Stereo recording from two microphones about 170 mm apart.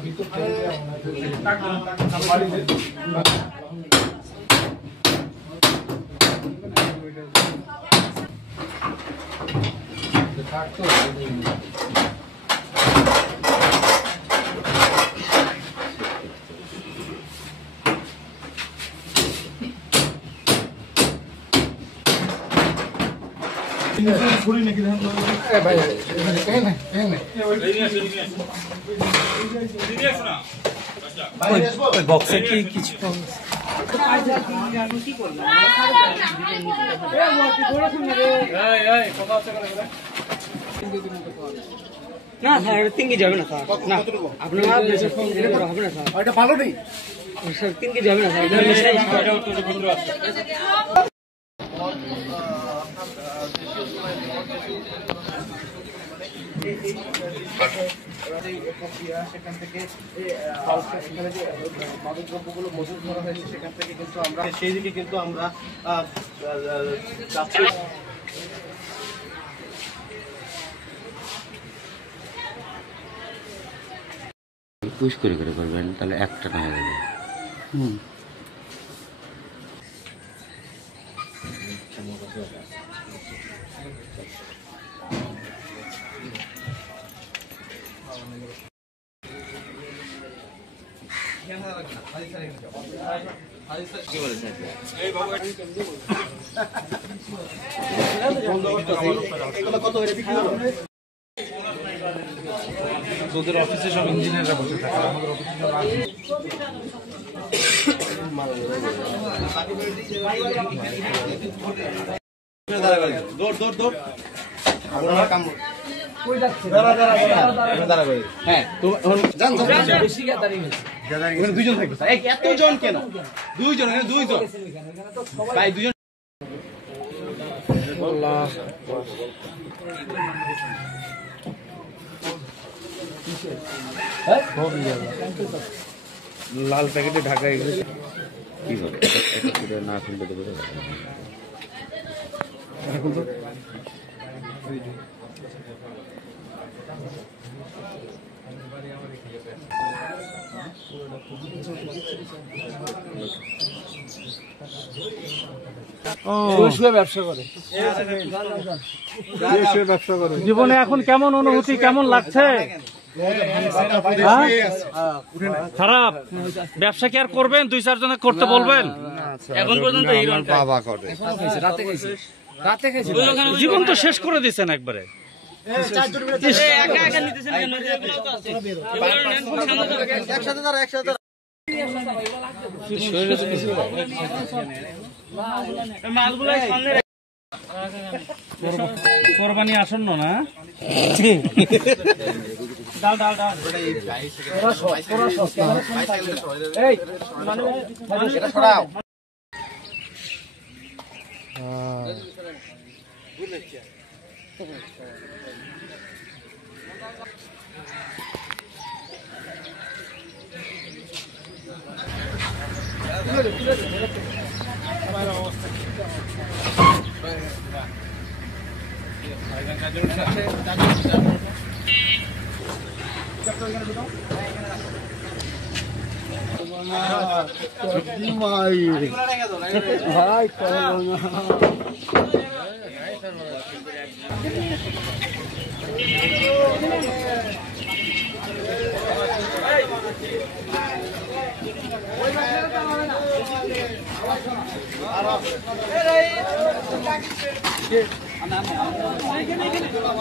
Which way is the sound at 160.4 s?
5° right (ahead or behind).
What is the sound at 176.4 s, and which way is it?
A man's voice, 55° right (ahead or behind).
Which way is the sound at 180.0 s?
20° right (ahead or behind).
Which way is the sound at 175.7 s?
90° right.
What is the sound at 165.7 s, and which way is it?
Speech, 35° right (ahead or behind).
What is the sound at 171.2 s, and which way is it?
A man's voice, 90° right.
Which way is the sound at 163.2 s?
70° right (ahead or behind).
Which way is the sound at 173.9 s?
45° right (ahead or behind).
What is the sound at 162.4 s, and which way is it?
Speech, 15° right (ahead or behind).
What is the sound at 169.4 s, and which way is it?
A man's voice, 55° right (ahead or behind).